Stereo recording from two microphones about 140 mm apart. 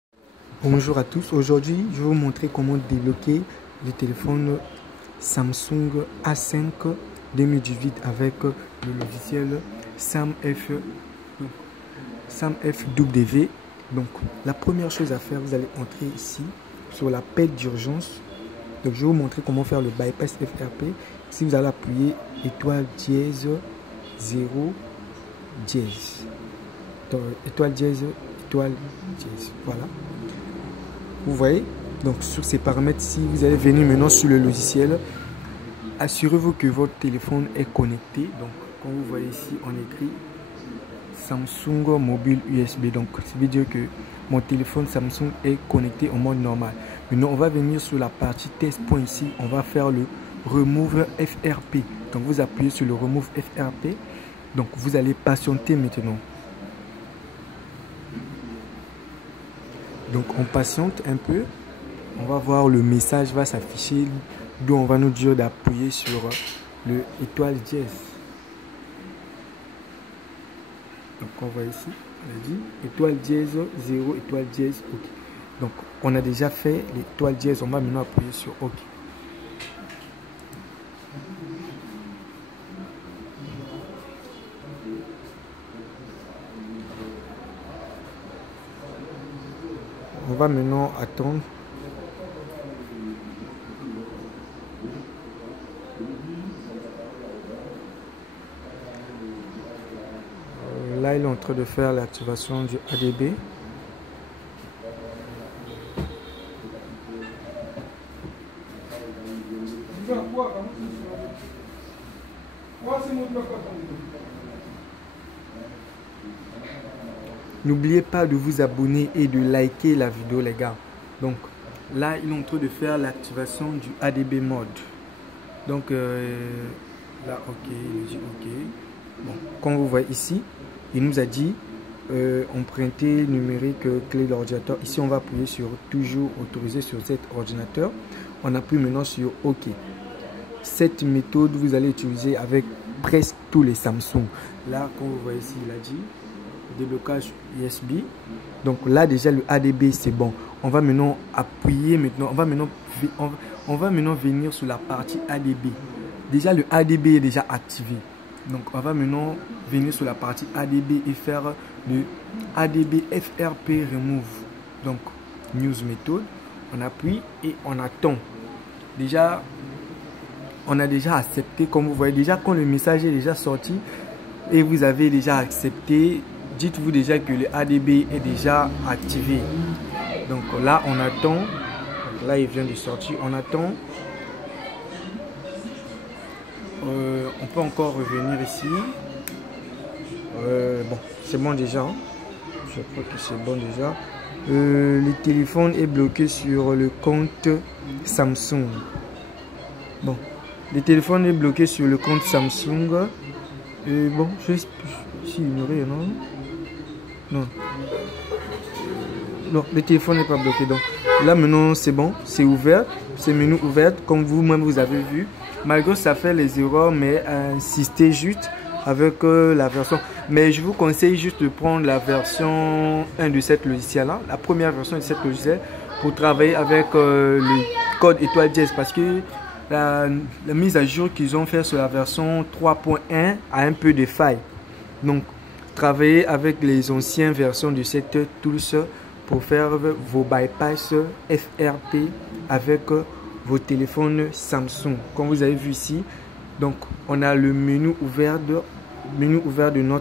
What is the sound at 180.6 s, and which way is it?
Speech, 15° left (ahead or behind).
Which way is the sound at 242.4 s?
30° left (ahead or behind).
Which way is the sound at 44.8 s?
30° left (ahead or behind).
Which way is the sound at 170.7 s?
20° left (ahead or behind).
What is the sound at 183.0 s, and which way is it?
Speech, 5° left (ahead or behind).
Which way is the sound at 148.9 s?
35° left (ahead or behind).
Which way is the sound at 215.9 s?
25° left (ahead or behind).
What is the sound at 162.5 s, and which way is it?
Speech, 25° left (ahead or behind).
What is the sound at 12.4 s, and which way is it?
Speech, 30° left (ahead or behind).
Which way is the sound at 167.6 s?
10° left (ahead or behind).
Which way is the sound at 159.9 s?
25° left (ahead or behind).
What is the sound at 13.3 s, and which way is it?
Speech, 40° left (ahead or behind).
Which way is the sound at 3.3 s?
35° left (ahead or behind).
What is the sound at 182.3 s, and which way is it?
Speech, 15° left (ahead or behind).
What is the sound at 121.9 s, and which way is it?
A man's voice, 10° left (ahead or behind).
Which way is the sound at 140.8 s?
20° left (ahead or behind).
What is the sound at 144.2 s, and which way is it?
Speech, 25° left (ahead or behind).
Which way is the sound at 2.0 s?
20° left (ahead or behind).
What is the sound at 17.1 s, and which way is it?
Speech, 25° left (ahead or behind).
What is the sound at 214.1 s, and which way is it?
Speech, 15° left (ahead or behind).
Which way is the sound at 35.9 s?
45° left (ahead or behind).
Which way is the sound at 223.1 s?
15° left (ahead or behind).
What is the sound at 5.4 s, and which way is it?
Speech, 30° left (ahead or behind).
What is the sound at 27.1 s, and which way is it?
Speech, 35° left (ahead or behind).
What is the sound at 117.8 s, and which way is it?
Speech, 30° left (ahead or behind).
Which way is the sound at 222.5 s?
5° left (ahead or behind).